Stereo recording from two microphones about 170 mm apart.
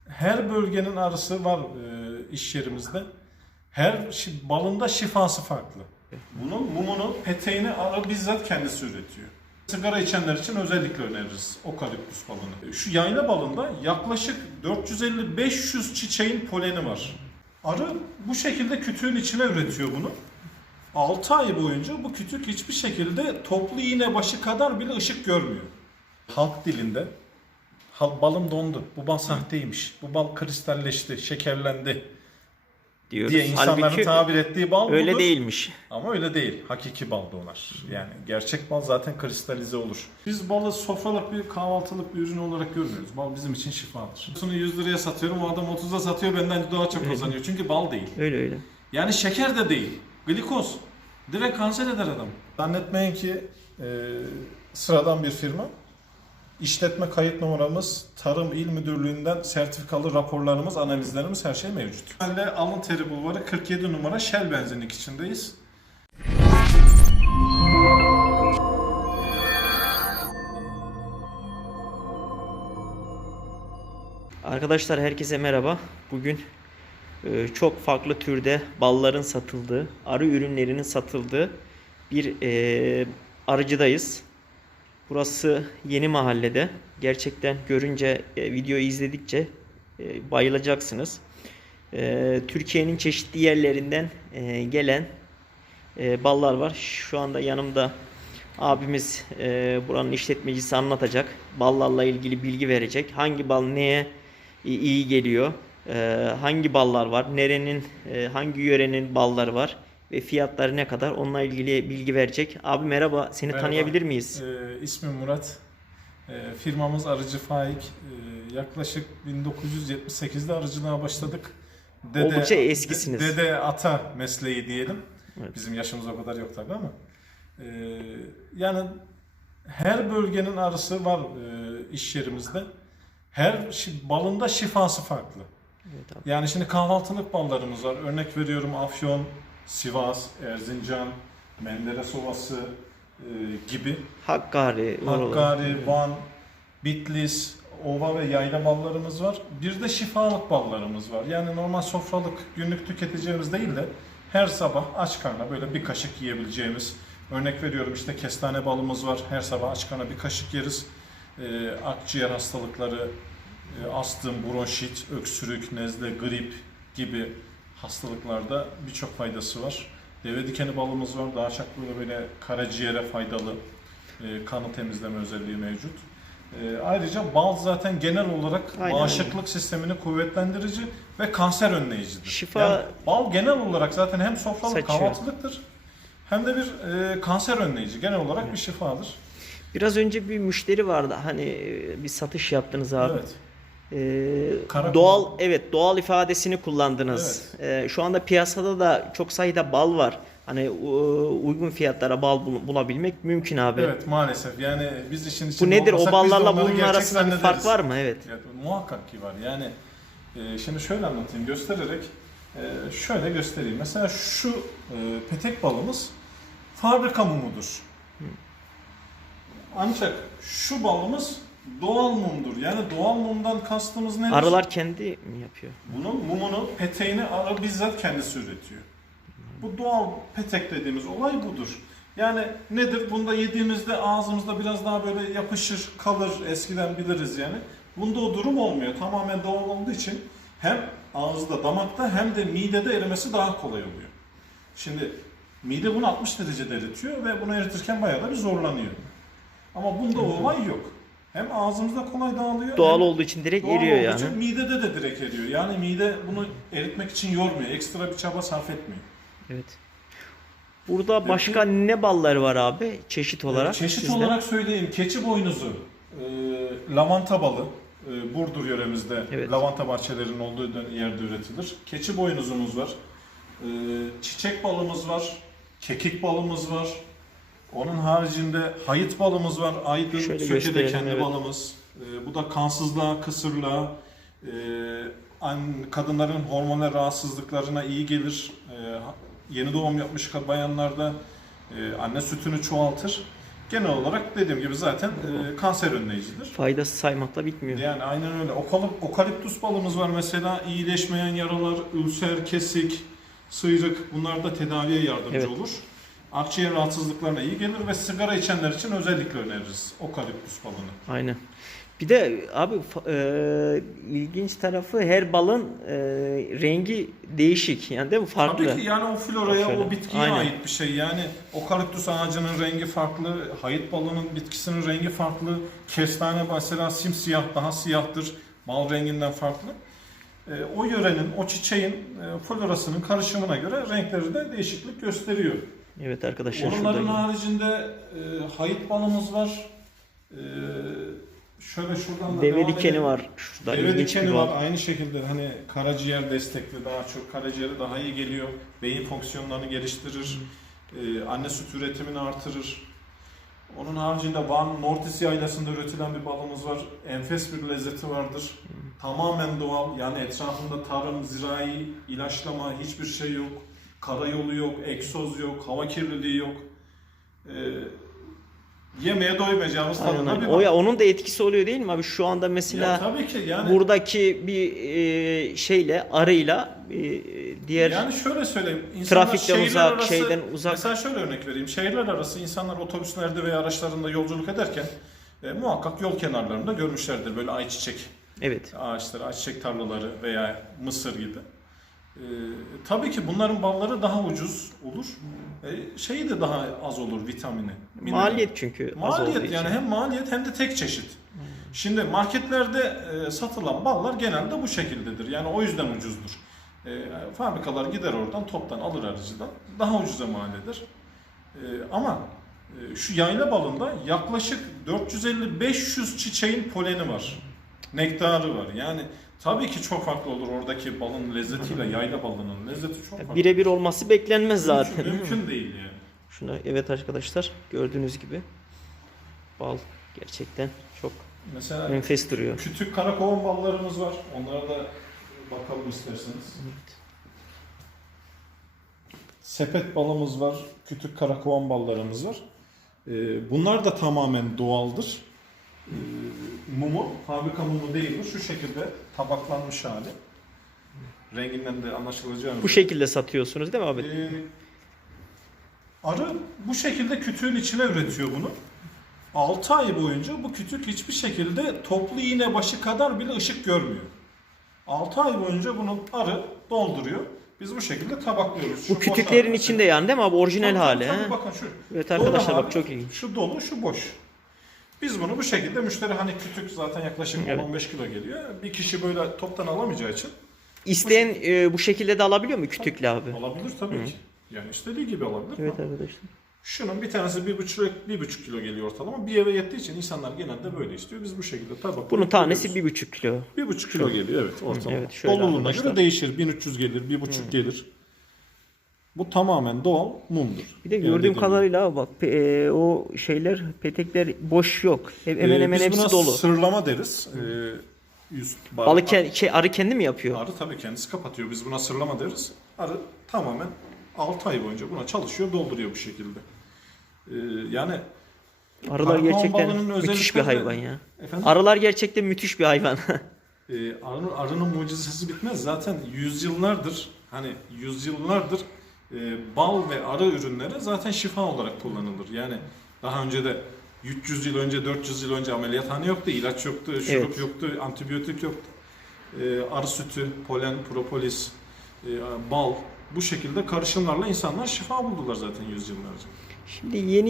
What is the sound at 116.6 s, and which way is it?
Speech, 5° right (ahead or behind).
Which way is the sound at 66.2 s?
Centre (ahead or behind).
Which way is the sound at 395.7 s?
Centre (ahead or behind).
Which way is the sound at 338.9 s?
15° right (ahead or behind).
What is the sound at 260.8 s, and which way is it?
A man's voice, 5° left (ahead or behind).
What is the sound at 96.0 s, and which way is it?
Speech, 5° left (ahead or behind).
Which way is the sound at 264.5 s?
10° right (ahead or behind).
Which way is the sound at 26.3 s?
Centre (ahead or behind).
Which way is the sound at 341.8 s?
10° right (ahead or behind).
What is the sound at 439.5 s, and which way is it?
Speech, 40° right (ahead or behind).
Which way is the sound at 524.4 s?
5° left (ahead or behind).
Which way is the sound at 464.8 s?
30° left (ahead or behind).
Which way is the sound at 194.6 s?
Centre (ahead or behind).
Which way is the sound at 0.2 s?
5° right (ahead or behind).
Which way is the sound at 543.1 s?
5° left (ahead or behind).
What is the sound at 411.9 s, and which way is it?
A man's voice, centre (ahead or behind).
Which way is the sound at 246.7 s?
20° right (ahead or behind).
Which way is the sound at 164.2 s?
5° right (ahead or behind).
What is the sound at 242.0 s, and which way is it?
Speech, 15° right (ahead or behind).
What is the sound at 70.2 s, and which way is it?
Music, centre (ahead or behind).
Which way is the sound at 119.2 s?
Centre (ahead or behind).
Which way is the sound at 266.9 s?
15° right (ahead or behind).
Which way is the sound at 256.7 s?
15° right (ahead or behind).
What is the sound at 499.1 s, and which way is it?
Speech, 30° left (ahead or behind).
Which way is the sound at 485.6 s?
15° right (ahead or behind).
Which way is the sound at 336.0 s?
5° left (ahead or behind).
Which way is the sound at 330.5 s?
10° right (ahead or behind).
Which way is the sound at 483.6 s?
15° left (ahead or behind).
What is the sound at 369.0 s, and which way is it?
A man's voice, 5° left (ahead or behind).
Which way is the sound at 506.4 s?
20° left (ahead or behind).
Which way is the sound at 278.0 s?
10° right (ahead or behind).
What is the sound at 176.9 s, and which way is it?
A man's voice, 5° right (ahead or behind).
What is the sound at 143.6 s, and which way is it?
A man's voice, centre (ahead or behind).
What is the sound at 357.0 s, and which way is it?
A man's voice, 15° left (ahead or behind).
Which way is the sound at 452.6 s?
5° right (ahead or behind).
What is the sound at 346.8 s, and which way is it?
A man's voice, 15° left (ahead or behind).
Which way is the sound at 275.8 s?
25° right (ahead or behind).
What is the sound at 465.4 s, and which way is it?
A man's voice, 15° left (ahead or behind).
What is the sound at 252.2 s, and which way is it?
A man's voice, 20° right (ahead or behind).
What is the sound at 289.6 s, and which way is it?
A man's voice, 5° right (ahead or behind).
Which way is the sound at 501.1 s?
10° left (ahead or behind).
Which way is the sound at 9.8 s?
5° right (ahead or behind).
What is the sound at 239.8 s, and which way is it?
A man's voice, 20° right (ahead or behind).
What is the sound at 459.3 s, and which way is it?
Speech, 30° left (ahead or behind).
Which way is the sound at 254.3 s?
15° right (ahead or behind).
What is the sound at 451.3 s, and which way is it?
A man's voice, 10° left (ahead or behind).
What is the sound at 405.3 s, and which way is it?
A man's voice, 5° right (ahead or behind).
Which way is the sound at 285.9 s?
Centre (ahead or behind).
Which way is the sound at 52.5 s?
15° right (ahead or behind).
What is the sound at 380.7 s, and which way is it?
A man's voice, centre (ahead or behind).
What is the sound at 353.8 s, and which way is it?
A man's voice, 10° left (ahead or behind).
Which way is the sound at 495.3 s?
25° left (ahead or behind).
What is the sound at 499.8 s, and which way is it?
Speech, 30° left (ahead or behind).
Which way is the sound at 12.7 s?
5° right (ahead or behind).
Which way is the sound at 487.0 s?
5° left (ahead or behind).